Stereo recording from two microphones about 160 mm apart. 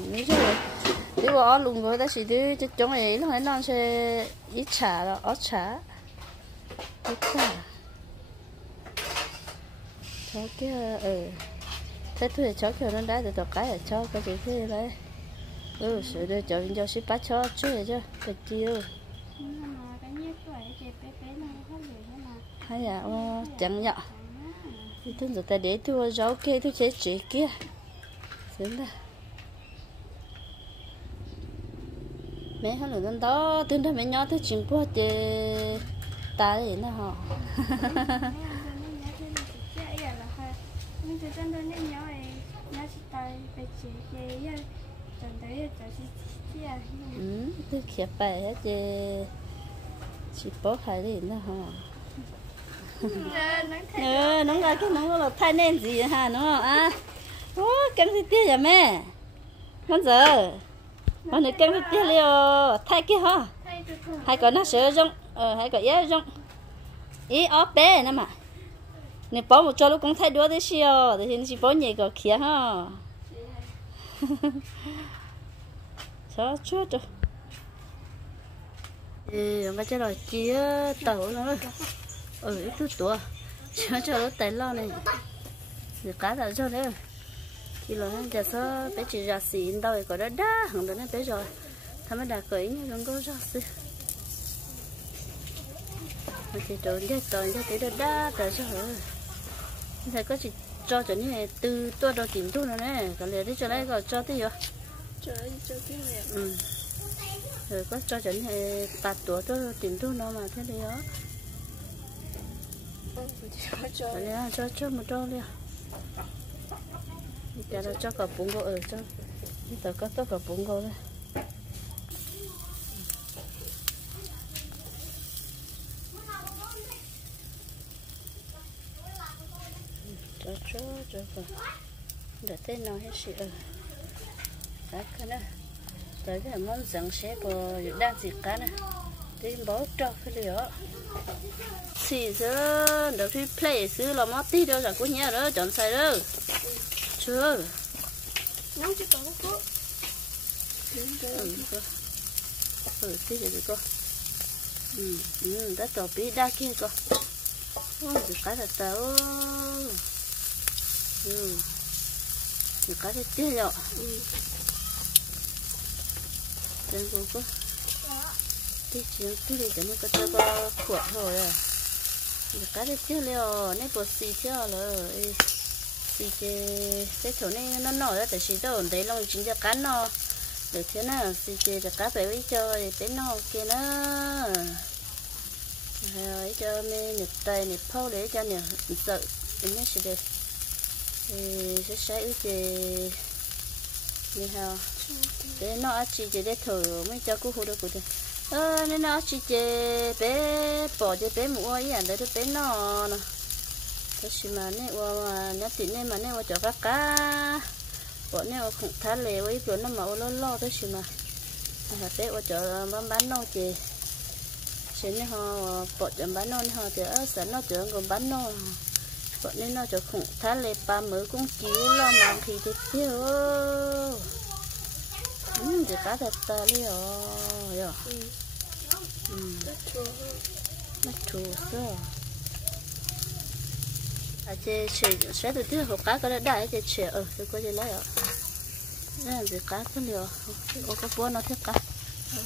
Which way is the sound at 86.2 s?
10° right (ahead or behind).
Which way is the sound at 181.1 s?
5° right (ahead or behind).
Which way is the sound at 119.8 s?
10° right (ahead or behind).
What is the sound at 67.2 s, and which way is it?
A woman's voice, 40° right (ahead or behind).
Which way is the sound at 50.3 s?
30° right (ahead or behind).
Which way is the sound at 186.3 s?
5° right (ahead or behind).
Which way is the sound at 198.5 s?
5° right (ahead or behind).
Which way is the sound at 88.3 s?
10° right (ahead or behind).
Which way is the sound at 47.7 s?
25° right (ahead or behind).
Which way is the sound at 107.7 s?
5° right (ahead or behind).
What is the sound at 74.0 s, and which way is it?
Speech, 35° right (ahead or behind).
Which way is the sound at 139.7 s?
5° right (ahead or behind).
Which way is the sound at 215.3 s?
10° right (ahead or behind).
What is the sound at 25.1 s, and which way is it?
A woman's voice, 30° right (ahead or behind).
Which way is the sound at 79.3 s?
5° right (ahead or behind).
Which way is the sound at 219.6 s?
15° right (ahead or behind).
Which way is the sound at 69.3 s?
40° right (ahead or behind).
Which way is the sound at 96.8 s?
10° right (ahead or behind).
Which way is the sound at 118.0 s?
10° right (ahead or behind).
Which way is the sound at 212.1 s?
10° right (ahead or behind).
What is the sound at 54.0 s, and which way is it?
A woman's voice, 35° right (ahead or behind).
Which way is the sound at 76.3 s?
35° right (ahead or behind).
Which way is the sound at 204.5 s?
15° right (ahead or behind).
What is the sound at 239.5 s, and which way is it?
Speech, centre (ahead or behind).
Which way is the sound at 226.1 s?
15° right (ahead or behind).